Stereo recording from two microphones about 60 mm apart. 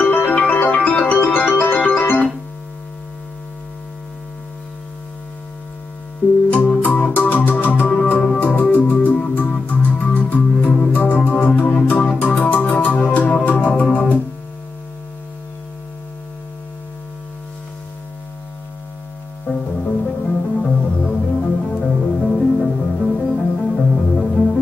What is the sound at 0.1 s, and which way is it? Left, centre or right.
Music, left.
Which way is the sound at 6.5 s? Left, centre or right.
Left.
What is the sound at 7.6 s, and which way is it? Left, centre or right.
Music, left.